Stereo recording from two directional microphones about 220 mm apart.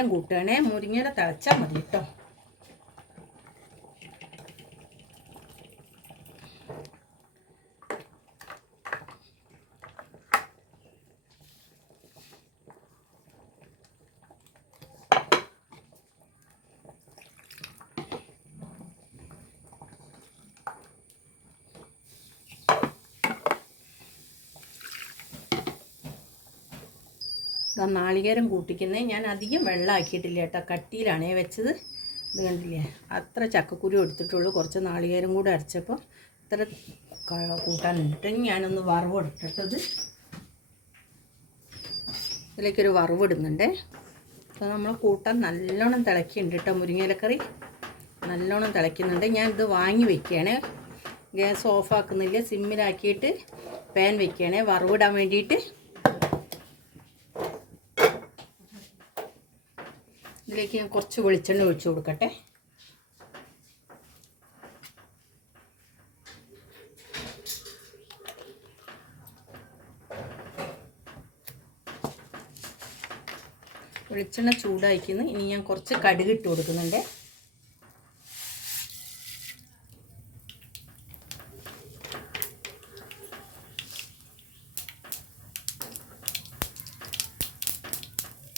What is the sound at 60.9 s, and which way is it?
Speech, 35° left (ahead or behind).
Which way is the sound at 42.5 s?
40° left (ahead or behind).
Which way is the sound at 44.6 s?
40° left (ahead or behind).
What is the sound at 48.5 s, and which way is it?
Speech, 45° left (ahead or behind).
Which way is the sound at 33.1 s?
45° left (ahead or behind).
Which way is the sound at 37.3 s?
45° left (ahead or behind).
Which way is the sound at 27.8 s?
45° left (ahead or behind).